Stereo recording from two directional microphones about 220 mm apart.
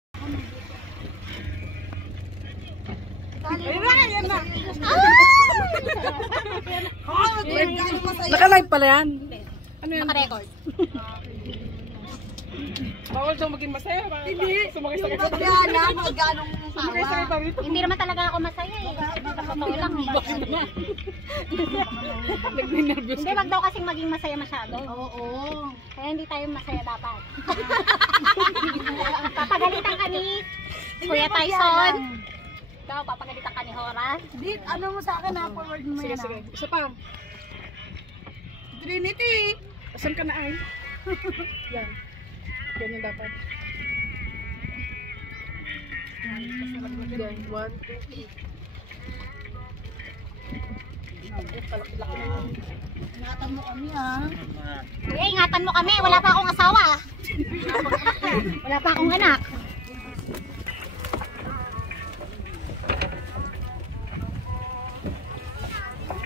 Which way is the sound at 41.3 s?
25° left (ahead or behind).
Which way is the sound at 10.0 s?
15° left (ahead or behind).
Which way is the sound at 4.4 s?
20° right (ahead or behind).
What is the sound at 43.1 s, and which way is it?
Music, 50° right (ahead or behind).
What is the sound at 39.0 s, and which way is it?
Speech, 45° right (ahead or behind).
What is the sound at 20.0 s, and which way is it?
Speech, 25° right (ahead or behind).